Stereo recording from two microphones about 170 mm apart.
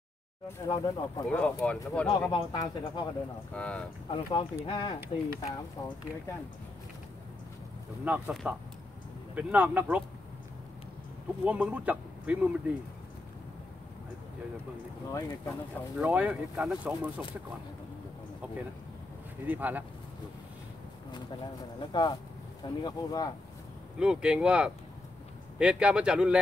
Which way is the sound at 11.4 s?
5° right (ahead or behind).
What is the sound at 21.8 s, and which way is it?
Speech, 25° left (ahead or behind).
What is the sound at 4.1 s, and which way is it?
Speech, 30° left (ahead or behind).